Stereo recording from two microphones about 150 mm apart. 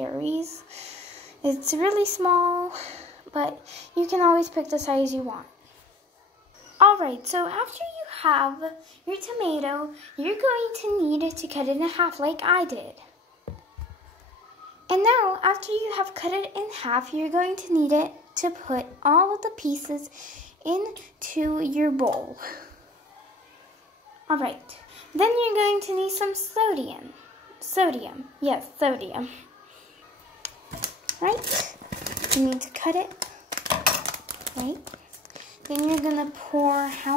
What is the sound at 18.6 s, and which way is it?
Speech, 55° right (ahead or behind).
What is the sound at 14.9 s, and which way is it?
Speech, 45° right (ahead or behind).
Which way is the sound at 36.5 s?
50° right (ahead or behind).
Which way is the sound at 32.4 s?
60° right (ahead or behind).